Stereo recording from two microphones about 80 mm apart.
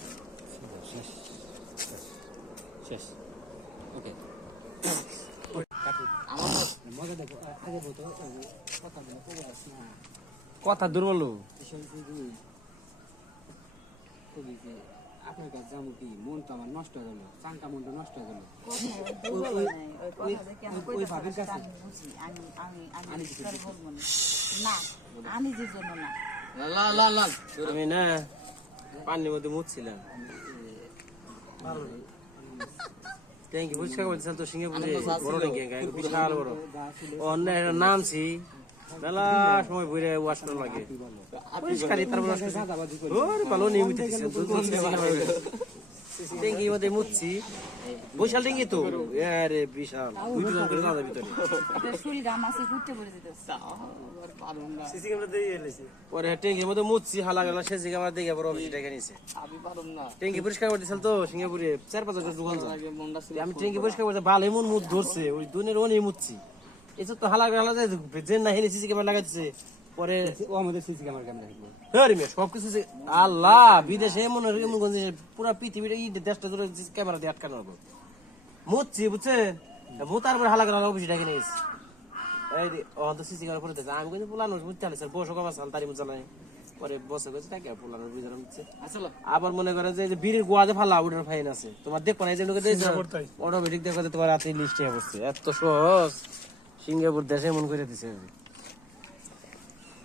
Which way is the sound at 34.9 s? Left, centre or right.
Right.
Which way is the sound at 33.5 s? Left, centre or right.
Right.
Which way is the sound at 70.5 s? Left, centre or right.
Right.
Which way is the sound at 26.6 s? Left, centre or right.
Right.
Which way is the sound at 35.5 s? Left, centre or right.
Right.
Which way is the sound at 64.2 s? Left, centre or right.
Right.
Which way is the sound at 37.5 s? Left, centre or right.
Right.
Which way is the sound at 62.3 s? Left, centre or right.
Right.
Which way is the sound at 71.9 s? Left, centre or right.
Right.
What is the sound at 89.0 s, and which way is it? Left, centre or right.
A man's voice, right.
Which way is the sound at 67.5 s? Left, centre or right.
Right.